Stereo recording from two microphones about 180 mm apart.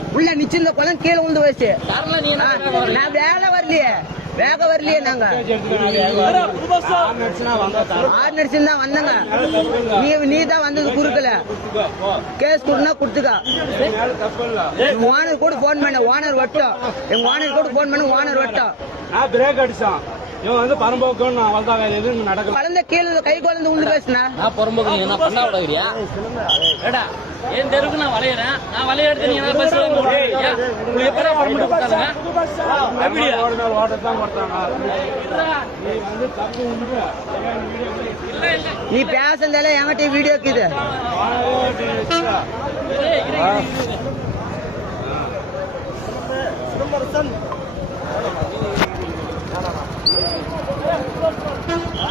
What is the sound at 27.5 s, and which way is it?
Speech, 5° right (ahead or behind).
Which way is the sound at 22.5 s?
60° right (ahead or behind).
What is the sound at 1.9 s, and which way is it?
Speech, 20° right (ahead or behind).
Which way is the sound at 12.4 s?
70° right (ahead or behind).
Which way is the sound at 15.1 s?
70° right (ahead or behind).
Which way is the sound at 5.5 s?
30° right (ahead or behind).